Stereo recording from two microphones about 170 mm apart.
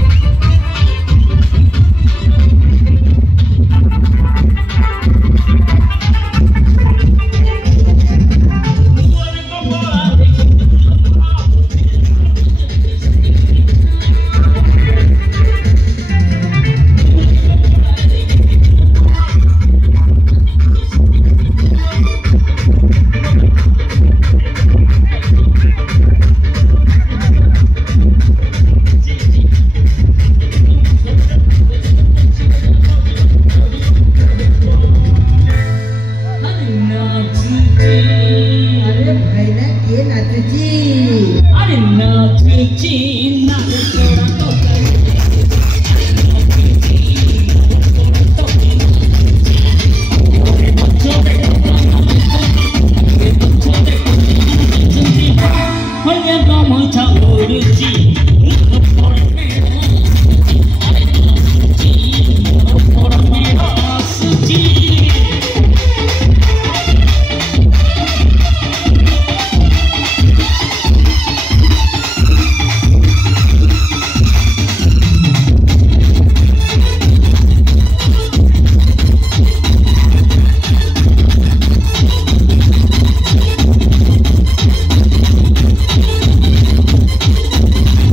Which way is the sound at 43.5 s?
45° right (ahead or behind).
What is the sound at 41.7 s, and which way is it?
Music, 35° right (ahead or behind).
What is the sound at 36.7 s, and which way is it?
Music, 70° right (ahead or behind).